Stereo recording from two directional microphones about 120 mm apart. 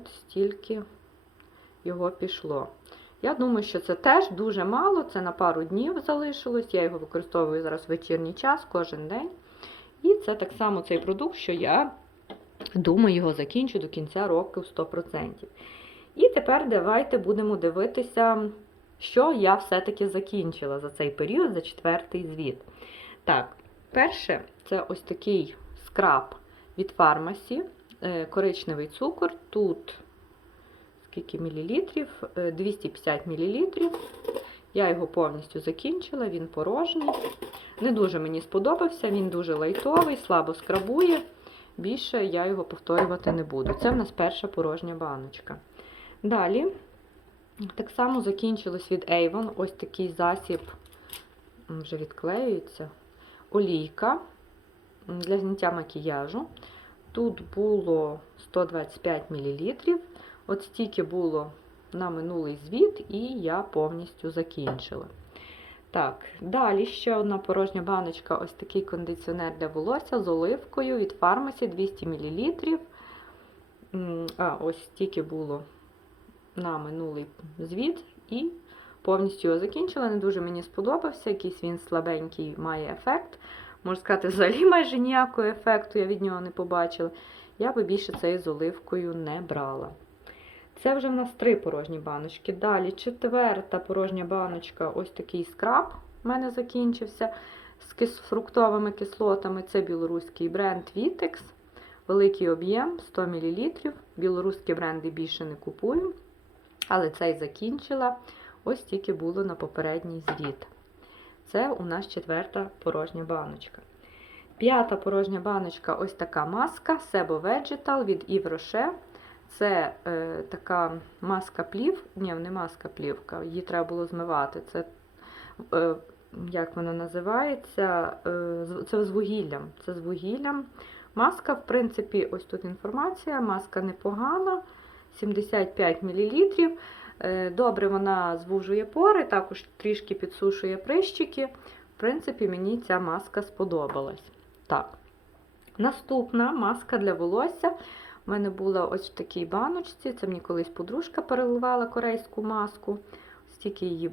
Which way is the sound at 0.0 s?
35° left (ahead or behind).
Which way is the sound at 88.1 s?
25° left (ahead or behind).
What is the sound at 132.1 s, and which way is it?
Speech, 30° left (ahead or behind).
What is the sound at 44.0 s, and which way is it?
Speech, 55° left (ahead or behind).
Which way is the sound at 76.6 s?
45° left (ahead or behind).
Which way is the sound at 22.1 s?
45° left (ahead or behind).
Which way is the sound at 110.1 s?
35° left (ahead or behind).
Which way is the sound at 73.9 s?
50° left (ahead or behind).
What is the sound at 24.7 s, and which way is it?
Speech, 45° left (ahead or behind).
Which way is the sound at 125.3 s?
30° left (ahead or behind).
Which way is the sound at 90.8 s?
55° left (ahead or behind).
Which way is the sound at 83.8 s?
15° left (ahead or behind).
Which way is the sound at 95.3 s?
35° left (ahead or behind).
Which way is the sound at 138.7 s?
5° left (ahead or behind).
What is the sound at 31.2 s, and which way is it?
Speech, 45° left (ahead or behind).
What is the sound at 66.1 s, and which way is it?
Speech, 55° left (ahead or behind).